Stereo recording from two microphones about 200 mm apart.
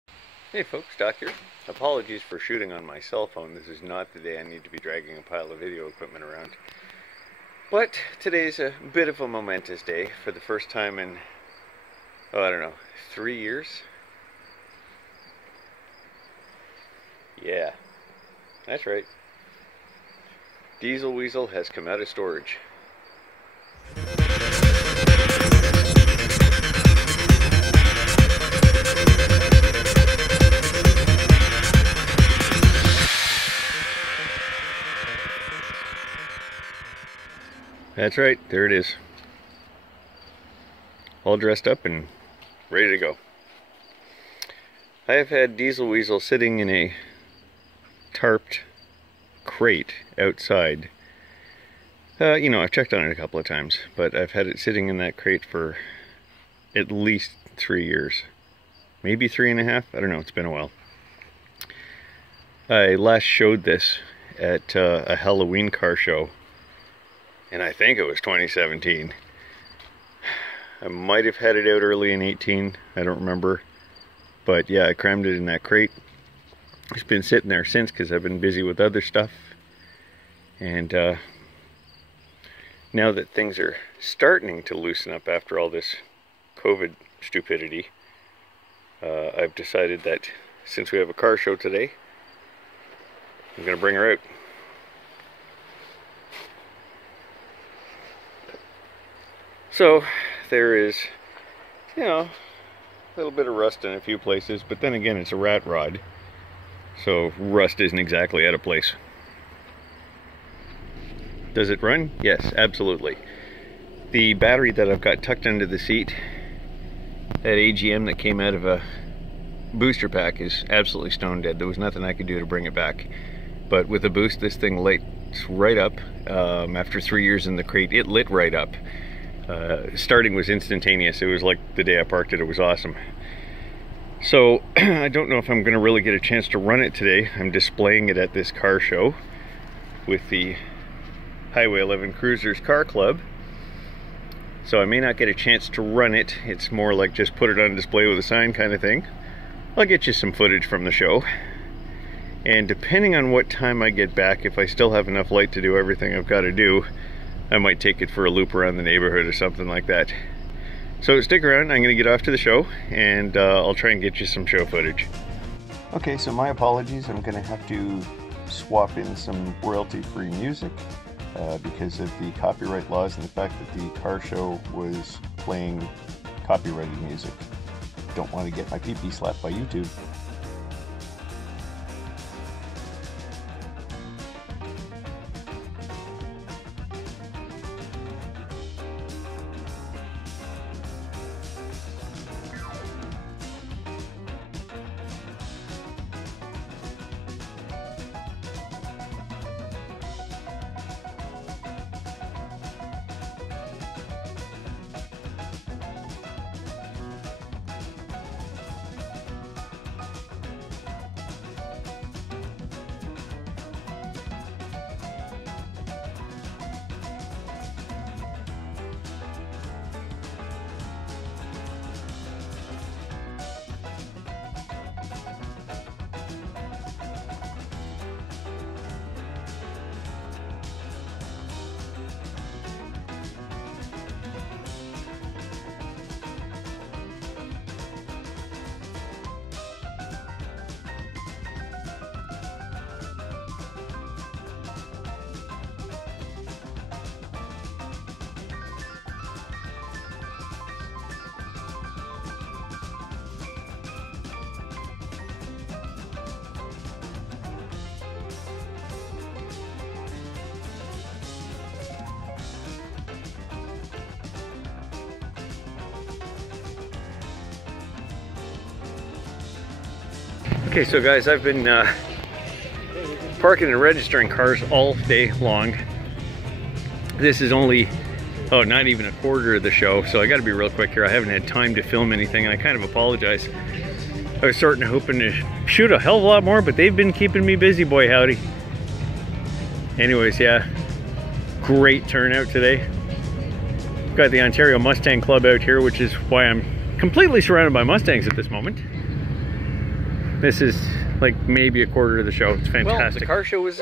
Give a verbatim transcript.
Hey folks, Doc here. Apologies for shooting on my cell phone. This is not the day I need to be dragging a pile of video equipment around. But today's a bit of a momentous day. For the first time in, oh, I don't know, three years? Yeah, that's right. Diesel Weasel has come out of storage. That's right, there it is. All dressed up and ready to go. I have had Diesel Weasel sitting in a tarped crate outside. Uh, you know, I've checked on it a couple of times, but I've had it sitting in that crate for at least three years. Maybe three and a half? I don't know, it's been a while. I last showed this at uh, a Halloween car show, and I think it was twenty seventeen. I might have had it out early in eighteen, I don't remember. But yeah, I crammed it in that crate. It's been sitting there since because I've been busy with other stuff. And uh, now that things are starting to loosen up after all this COVID stupidity, uh, I've decided that since we have a car show today, I'm going to bring her out. So there is, you know, a little bit of rust in a few places, but then again, it's a rat rod, so rust isn't exactly out of place. Does it run? Yes, absolutely. The battery that I've got tucked under the seat, that A G M that came out of a booster pack, is absolutely stone dead. There was nothing I could do to bring it back. But with a boost, this thing lights right up. Um, after three years in the crate, it lit right up. Uh, starting was instantaneous. It was like the day I parked it. It was awesome. So I don't know if I'm going to really get a chance to run it today. I'm displaying it at this car show with the Highway eleven Cruisers Car Club. So I may not get a chance to run it. It's more like just put it on display with a sign kind of thing. I'll get you some footage from the show. And depending on what time I get back, if I still have enough light to do everything I've got to do, I might take it for a loop around the neighborhood or something like that. So stick around, I'm going to get off to the show, and uh, I'll try and get you some show footage. Okay, so my apologies. I'm going to have to swap in some royalty-free music uh, because of the copyright laws and the fact that the car show was playing copyrighted music. Don't want to get my pee-pee slapped by YouTube. Okay, so guys, I've been uh, parking and registering cars all day long. This is only, oh, not even a quarter of the show, so I gotta be real quick here. I haven't had time to film anything, and I kind of apologize. I was starting to hoping to shoot a hell of a lot more, but they've been keeping me busy, boy howdy. Anyways, yeah, great turnout today. Got the Ontario Mustang Club out here, which is why I'm completely surrounded by Mustangs at this moment. This is like maybe a quarter of the show. It's fantastic. Well, the car show was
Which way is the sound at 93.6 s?
5° right (ahead or behind).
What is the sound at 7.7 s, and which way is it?
Speech, 5° left (ahead or behind).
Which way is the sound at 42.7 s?
5° left (ahead or behind).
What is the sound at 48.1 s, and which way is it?
Speech, centre (ahead or behind).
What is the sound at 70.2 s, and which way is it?
Speech, 5° left (ahead or behind).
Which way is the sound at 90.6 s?
15° right (ahead or behind).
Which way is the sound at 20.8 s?
5° right (ahead or behind).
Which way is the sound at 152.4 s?
10° left (ahead or behind).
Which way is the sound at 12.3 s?
5° left (ahead or behind).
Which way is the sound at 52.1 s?
Centre (ahead or behind).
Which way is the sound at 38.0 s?
Centre (ahead or behind).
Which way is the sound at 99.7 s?
5° right (ahead or behind).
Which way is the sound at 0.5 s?
10° left (ahead or behind).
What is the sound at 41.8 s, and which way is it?
Speech, 15° left (ahead or behind).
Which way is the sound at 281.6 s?
15° left (ahead or behind).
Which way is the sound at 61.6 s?
Centre (ahead or behind).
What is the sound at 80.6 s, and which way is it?
Speech, 10° left (ahead or behind).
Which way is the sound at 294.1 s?
Centre (ahead or behind).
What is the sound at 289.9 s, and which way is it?
Speech, centre (ahead or behind).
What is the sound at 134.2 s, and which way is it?
Speech, 5° right (ahead or behind).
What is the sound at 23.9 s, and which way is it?
Music, centre (ahead or behind).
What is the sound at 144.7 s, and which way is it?
Speech, 5° left (ahead or behind).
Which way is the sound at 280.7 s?
Centre (ahead or behind).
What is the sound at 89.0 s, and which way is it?
Speech, 5° left (ahead or behind).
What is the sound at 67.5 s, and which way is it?
Speech, centre (ahead or behind).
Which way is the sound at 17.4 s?
15° right (ahead or behind).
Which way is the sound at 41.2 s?
5° left (ahead or behind).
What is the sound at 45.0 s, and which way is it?
Speech, centre (ahead or behind).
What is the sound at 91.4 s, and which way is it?
Speech, centre (ahead or behind).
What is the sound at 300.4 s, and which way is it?
Speech, 15° right (ahead or behind).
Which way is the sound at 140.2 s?
Centre (ahead or behind).